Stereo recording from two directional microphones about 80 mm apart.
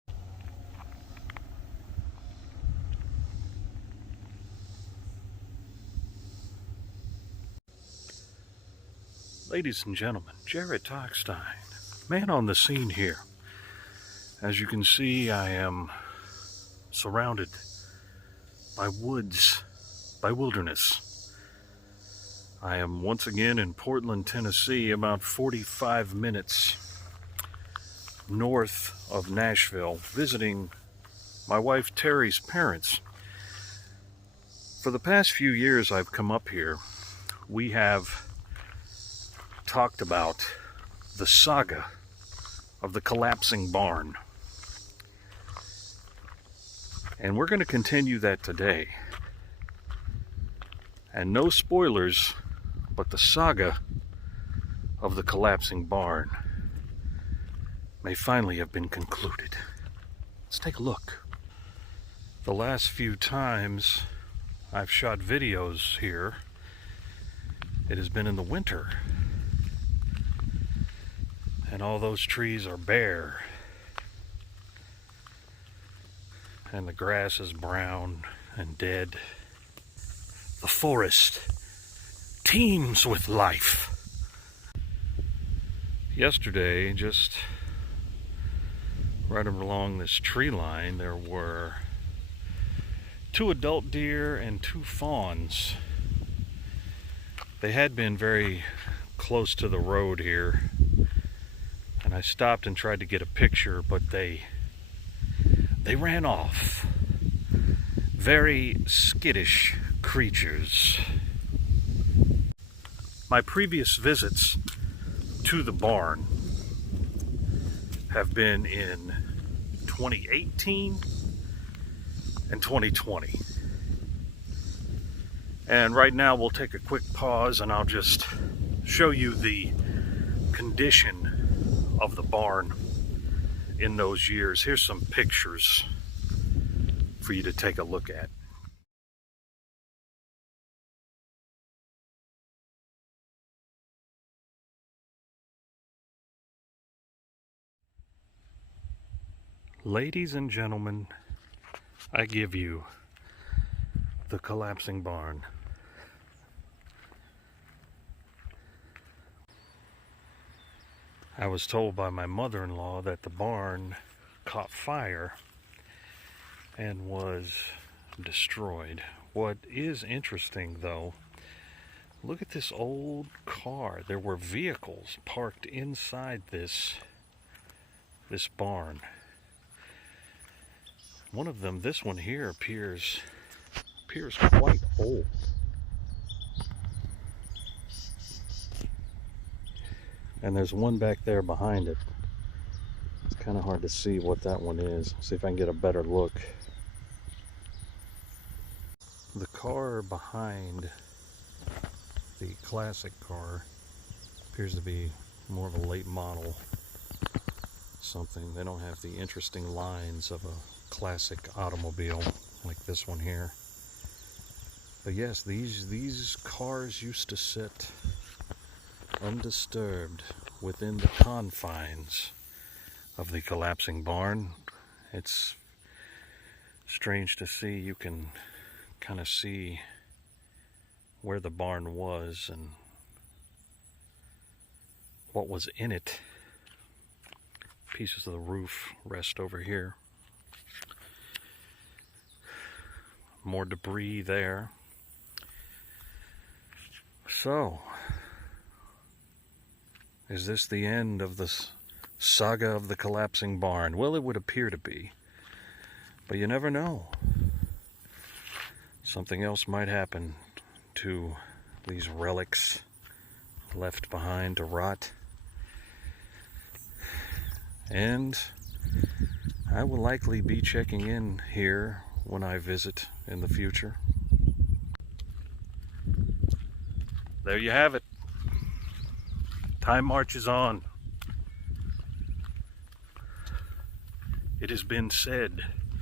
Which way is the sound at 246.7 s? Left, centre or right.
Right.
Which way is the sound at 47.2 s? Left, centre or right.
Right.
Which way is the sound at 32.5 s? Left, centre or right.
Right.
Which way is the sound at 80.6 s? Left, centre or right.
Right.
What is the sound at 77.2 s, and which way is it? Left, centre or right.
Speech, right.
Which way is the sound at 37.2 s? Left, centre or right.
Right.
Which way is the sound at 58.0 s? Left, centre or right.
Right.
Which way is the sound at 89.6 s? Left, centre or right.
Centre.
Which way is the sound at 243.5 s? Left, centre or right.
Centre.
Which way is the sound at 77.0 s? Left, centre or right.
Centre.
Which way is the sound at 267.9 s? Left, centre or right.
Right.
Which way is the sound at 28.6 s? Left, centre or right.
Right.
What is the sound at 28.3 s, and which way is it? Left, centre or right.
Speech, right.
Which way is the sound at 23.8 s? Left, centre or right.
Right.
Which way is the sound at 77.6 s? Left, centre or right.
Centre.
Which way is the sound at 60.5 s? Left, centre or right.
Right.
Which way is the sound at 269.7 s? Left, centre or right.
Right.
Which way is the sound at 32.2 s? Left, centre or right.
Right.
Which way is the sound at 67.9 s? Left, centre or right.
Right.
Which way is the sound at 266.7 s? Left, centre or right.
Right.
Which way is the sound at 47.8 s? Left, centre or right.
Right.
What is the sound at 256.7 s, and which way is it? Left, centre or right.
Speech, right.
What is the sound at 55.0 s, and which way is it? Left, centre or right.
Speech, right.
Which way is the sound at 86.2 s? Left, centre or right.
Right.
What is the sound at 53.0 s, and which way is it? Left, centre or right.
Speech, right.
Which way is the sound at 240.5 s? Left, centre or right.
Centre.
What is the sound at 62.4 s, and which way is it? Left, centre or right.
Speech, right.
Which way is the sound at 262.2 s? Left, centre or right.
Right.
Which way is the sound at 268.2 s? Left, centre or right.
Right.